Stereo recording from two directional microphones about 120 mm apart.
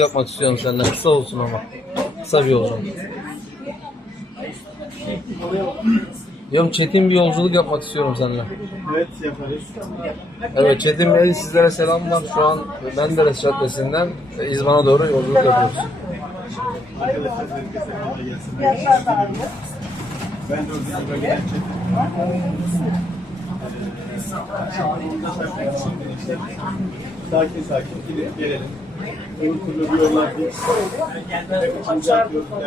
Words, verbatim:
Yapmak istiyorum seninle. Kısa olsun ama. Kısa bir yolculuk. Yok, çetin bir yolculuk yapmak istiyorum seninle. Evet, yaparız. Evet, Çetin Bey, sizlere selam var. Şu an Menderes Caddesi'nden İzmir'e doğru yolculuk yapıyoruz. Arkadaşlar, herkese kolay gelsin. Ben de oradan bölgeden Çetin. Sakin sakin gelelim. Öbür türlü bir yollar değil.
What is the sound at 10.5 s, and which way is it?
A man's voice, 40° left (ahead or behind).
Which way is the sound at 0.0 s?
60° left (ahead or behind).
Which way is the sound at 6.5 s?
45° left (ahead or behind).